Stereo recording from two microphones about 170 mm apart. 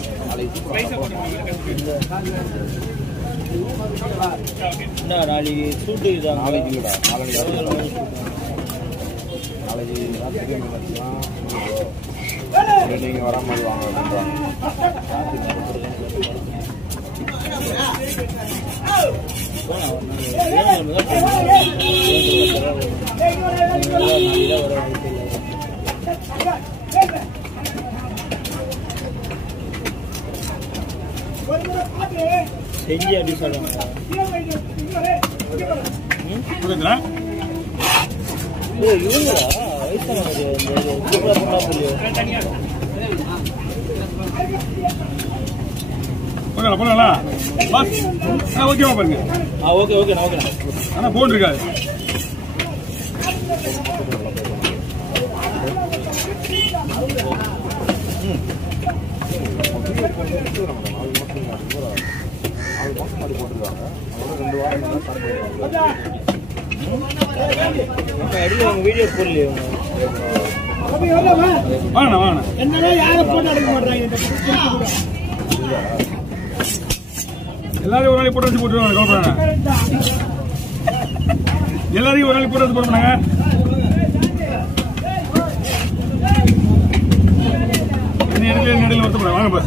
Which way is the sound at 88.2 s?
Centre (ahead or behind).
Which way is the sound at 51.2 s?
Centre (ahead or behind).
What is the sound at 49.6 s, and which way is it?
Speech, 45° right (ahead or behind).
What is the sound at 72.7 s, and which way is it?
Speech, 70° left (ahead or behind).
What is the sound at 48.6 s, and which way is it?
Speech, 5° left (ahead or behind).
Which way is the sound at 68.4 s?
60° left (ahead or behind).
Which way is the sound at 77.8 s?
Centre (ahead or behind).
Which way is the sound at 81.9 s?
Centre (ahead or behind).